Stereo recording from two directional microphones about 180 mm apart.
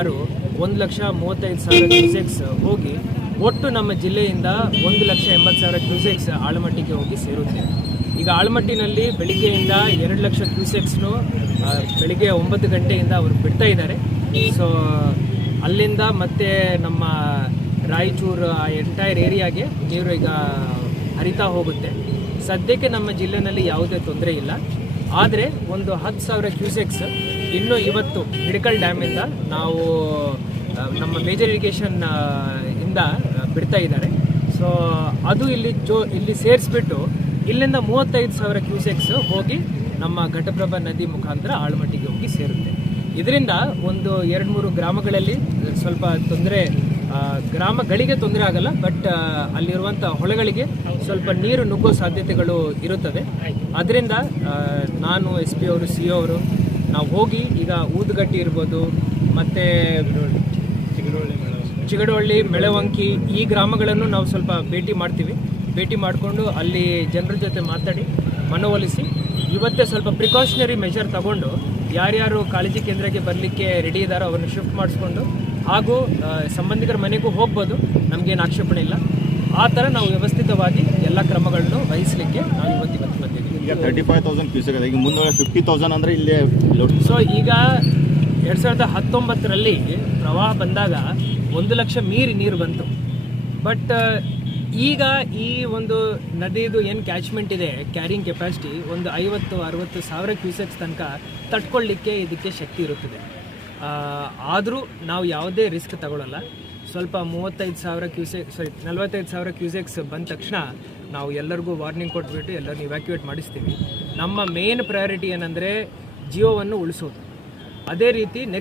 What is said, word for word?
ಒಂದು ಲಕ್ಷ ಮೂವತ್ತೈದು ಸಾವಿರ ಕ್ಯೂಸೆಕ್ಸ್ ಹೋಗಿ ಒಟ್ಟು ನಮ್ಮ ಜಿಲ್ಲೆಯಿಂದ ಒಂದು ಲಕ್ಷ ಎಂಬತ್ತು ಸಾವಿರ ಕ್ಯೂಸೆಕ್ಸ್ ಆಳಮಟ್ಟಿಗೆ ಹೋಗಿ ಸೇರುತ್ತೆ. ಈಗ ಆಳಮಟ್ಟಿನಲ್ಲಿ ಬೆಳಿಗ್ಗೆಯಿಂದ ಎರಡು ಲಕ್ಷ ಕ್ಯೂಸೆಕ್ಸ್ನು ಬೆಳಿಗ್ಗೆ ಒಂಬತ್ತು ಗಂಟೆಯಿಂದ ಅವರು ಬಿಡ್ತಾ ಇದ್ದಾರೆ. ಸೊ ಅಲ್ಲಿಂದ ಮತ್ತೆ ನಮ್ಮ ರಾಯಚೂರು ಆ ಎಂಟೈರ್ ಏರಿಯಾಗೆ ನೀರು ಈಗ ಹರಿತಾ ಹೋಗುತ್ತೆ. ಸದ್ಯಕ್ಕೆ ನಮ್ಮ ಜಿಲ್ಲೆಯಲ್ಲಿ ಯಾವುದೇ ತೊಂದರೆ ಇಲ್ಲ. ಆದರೆ ಒಂದು ಹತ್ತು ಸಾವಿರ ಕ್ಯೂಸೆಕ್ಸ್ ಇನ್ನು ಇವತ್ತು ಹಿಡಕಲ್ ಡ್ಯಾಮಿಂದ ನಾವು ನಮ್ಮ ಮೇಜರ್ ಇರಿಗೇಷನ್ ಇಂದ ಬಿಡ್ತಾ ಇದ್ದಾರೆ. ಸೊ ಅದು ಇಲ್ಲಿ ಜೋ ಇಲ್ಲಿ ಸೇರಿಸ್ಬಿಟ್ಟು ಇಲ್ಲಿಂದ ಮೂವತ್ತೈದು ಸಾವಿರ ಕ್ಯೂಸೆಕ್ಸ್ ಹೋಗಿ ನಮ್ಮ ಘಟಪ್ರಭಾ ನದಿ ಮುಖಾಂತರ ಆಳಮಟ್ಟಿಗೆ ಹೋಗಿ ಸೇರುತ್ತೆ. ಇದರಿಂದ ಒಂದು ಎರಡು ಮೂರು ಗ್ರಾಮಗಳಲ್ಲಿ ಸ್ವಲ್ಪ ತೊಂದರೆ, ಗ್ರಾಮಗಳಿಗೆ ತೊಂದರೆ ಆಗಲ್ಲ, ಬಟ್ ಅಲ್ಲಿರುವಂಥ ಹೊಳೆಗಳಿಗೆ ಸ್ವಲ್ಪ ನೀರು ನುಗ್ಗೋ ಸಾಧ್ಯತೆಗಳು ಇರುತ್ತದೆ. ಅದರಿಂದ ನಾನು ಎಸ್ ಪಿ ಅವರು ಸಿ ಅವರು ನಾವು ಹೋಗಿ ಈಗ ಊದುಗಟ್ಟಿ ಇರ್ಬೋದು, ಮತ್ತು ಚಿಗಡೊಳ್ಳಿ, ಮೆಳವಂಕಿ ಈ ಗ್ರಾಮಗಳನ್ನು ನಾವು ಸ್ವಲ್ಪ ಭೇಟಿ ಮಾಡ್ತೀವಿ. ಭೇಟಿ ಮಾಡಿಕೊಂಡು ಅಲ್ಲಿ ಜನರ ಜೊತೆ ಮಾತಾಡಿ ಮನವೊಲಿಸಿ ಇವತ್ತೇ ಸ್ವಲ್ಪ ಪ್ರಿಕಾಷನರಿ ಮೆಷರ್ ತಗೊಂಡು ಯಾರ್ಯಾರು ಕಾಳಜಿ ಕೇಂದ್ರಕ್ಕೆ ಬರಲಿಕ್ಕೆ ರೆಡಿ ಇದ್ದಾರೋ ಅವರನ್ನು ಶಿಫ್ಟ್ ಮಾಡಿಸ್ಕೊಂಡು ಹಾಗೂ ಸಂಬಂಧಿಕರ ಮನೆಗೂ ಹೋಗ್ಬೋದು, ನಮಗೇನು ಆಕ್ಷೇಪಣೆ ಇಲ್ಲ. ಆ ಥರ ನಾವು ವ್ಯವಸ್ಥಿತವಾಗಿ ಎಲ್ಲ ಕ್ರಮಗಳನ್ನು ವಹಿಸಲಿಕ್ಕೆ ನಾವು ಇವತ್ತು ಇವತ್ತು ಬಂದಿದ್ದೀವಿ. ಈಗ ತರ್ಟಿ ಫೈವ್ ತೌಸಂಡ್ ಕ್ಯೂಸೆಕ್ ಈಗ ಮುಂದೆ ಫಿಫ್ಟಿ ತೌಸಂಡ್ ಅಂದರೆ ಇಲ್ಲೇ. ಸೊ ಈಗ ಎರಡು ಸಾವಿರದ ಹತ್ತೊಂಬತ್ತರಲ್ಲಿ ಪ್ರವಾಹ ಬಂದಾಗ ಒಂದು ಲಕ್ಷ ಮೀರಿ ನೀರು ಬಂತು. ಬಟ್ ಈಗ ಈ ಒಂದು ನದಿದು ಏನು ಕ್ಯಾಚ್ಮೆಂಟ್ ಇದೆ, ಕ್ಯಾರಿಂಗ್ ಕೆಪಾಸಿಟಿ ಒಂದು ಐವತ್ತು ಅರುವತ್ತು ಸಾವಿರ ಕ್ಯೂಸೆಕ್ಸ್ ತನಕ ತಟ್ಕೊಳ್ಳಿಕ್ಕೆ ಇದಕ್ಕೆ ಶಕ್ತಿ ಇರುತ್ತದೆ. ಆದರೂ ನಾವು ಯಾವುದೇ ರಿಸ್ಕ್ ತಗೊಳ್ಳಲ್ಲ. ಸ್ವಲ್ಪ ಮೂವತ್ತೈದು ಸಾವಿರ ಕ್ಯೂಸೆಕ್ ಸಾರಿ ನಲ್ವತ್ತೈದು ಸಾವಿರ ಕ್ಯೂಸೆಕ್ಸ್ ಬಂದ ತಕ್ಷಣ ನಾವು ಎಲ್ಲರಿಗೂ ವಾರ್ನಿಂಗ್ ಕೊಟ್ಬಿಟ್ಟು ಎಲ್ಲರನ್ನೂ ಇವ್ಯಾಕ್ಯುವೇಟ್ ಮಾಡಿಸ್ತೀವಿ. ನಮ್ಮ ಮೇನ್ ಪ್ರಯಾರಿಟಿ ಏನಂದರೆ ಜೀವವನ್ನು ಉಳಿಸೋದು. ಅದೇ ರೀತಿ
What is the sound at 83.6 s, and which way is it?
Speech, 50° left (ahead or behind).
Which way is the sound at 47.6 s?
15° right (ahead or behind).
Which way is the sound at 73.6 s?
25° right (ahead or behind).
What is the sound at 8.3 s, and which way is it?
Speech, 25° right (ahead or behind).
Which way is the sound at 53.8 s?
20° right (ahead or behind).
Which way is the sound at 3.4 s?
25° right (ahead or behind).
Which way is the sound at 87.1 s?
20° right (ahead or behind).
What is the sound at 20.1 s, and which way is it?
Speech, 20° right (ahead or behind).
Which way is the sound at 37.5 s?
20° right (ahead or behind).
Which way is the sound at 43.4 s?
20° right (ahead or behind).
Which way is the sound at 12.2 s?
25° right (ahead or behind).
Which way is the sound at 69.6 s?
20° right (ahead or behind).